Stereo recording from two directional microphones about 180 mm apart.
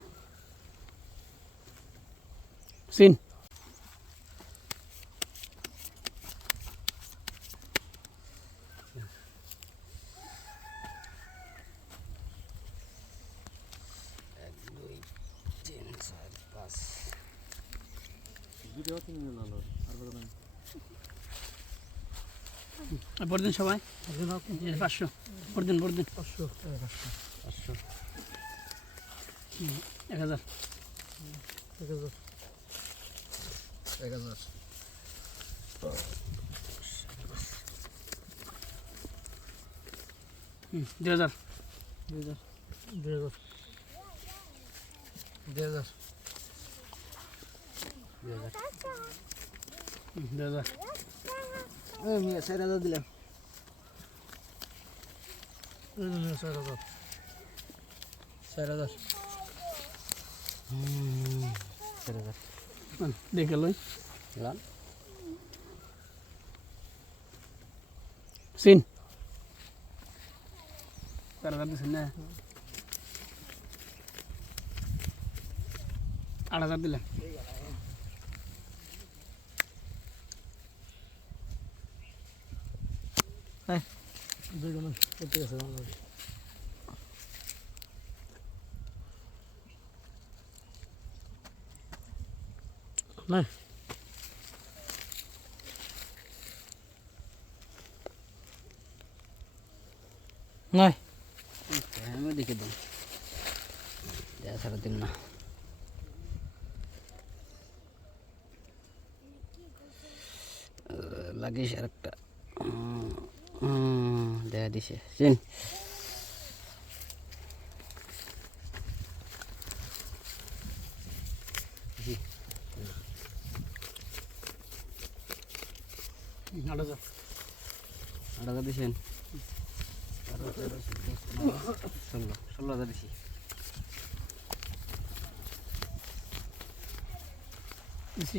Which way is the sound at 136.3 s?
10° left (ahead or behind).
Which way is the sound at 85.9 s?
55° left (ahead or behind).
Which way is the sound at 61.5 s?
Centre (ahead or behind).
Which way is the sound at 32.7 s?
10° left (ahead or behind).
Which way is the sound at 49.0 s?
15° left (ahead or behind).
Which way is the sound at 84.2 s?
40° left (ahead or behind).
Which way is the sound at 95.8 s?
55° left (ahead or behind).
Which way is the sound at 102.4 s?
45° left (ahead or behind).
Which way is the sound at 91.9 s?
15° right (ahead or behind).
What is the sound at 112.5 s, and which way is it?
Wild animals, 15° right (ahead or behind).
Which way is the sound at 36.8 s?
10° right (ahead or behind).